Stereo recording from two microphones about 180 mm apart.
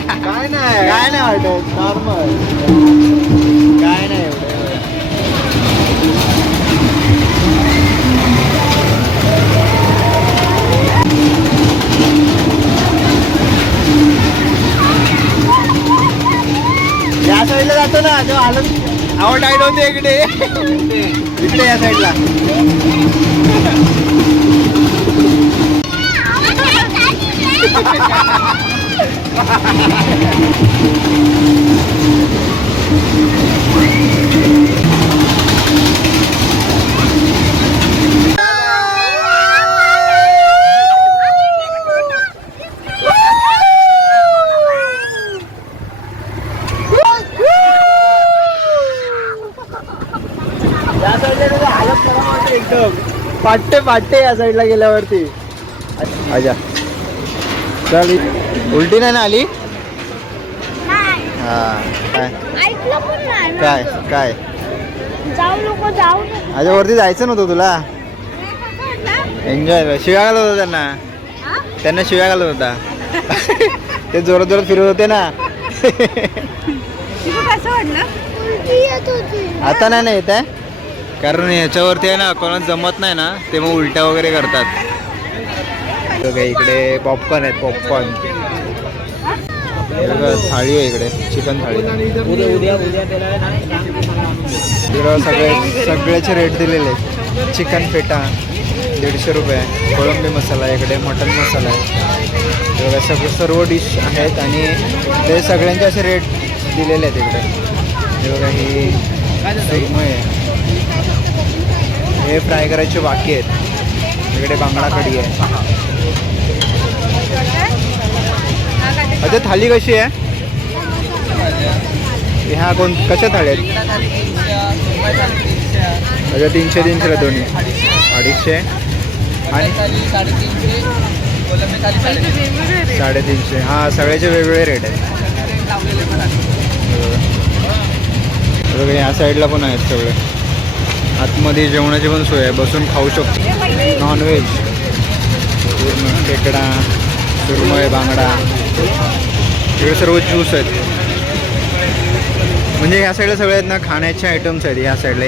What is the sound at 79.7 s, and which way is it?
Speech, 5° right (ahead or behind).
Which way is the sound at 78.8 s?
20° right (ahead or behind).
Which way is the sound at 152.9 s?
10° left (ahead or behind).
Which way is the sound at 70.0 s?
Centre (ahead or behind).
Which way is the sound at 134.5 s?
5° left (ahead or behind).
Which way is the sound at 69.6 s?
10° right (ahead or behind).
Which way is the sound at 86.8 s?
Centre (ahead or behind).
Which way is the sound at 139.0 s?
5° right (ahead or behind).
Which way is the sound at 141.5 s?
5° right (ahead or behind).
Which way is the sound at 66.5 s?
20° right (ahead or behind).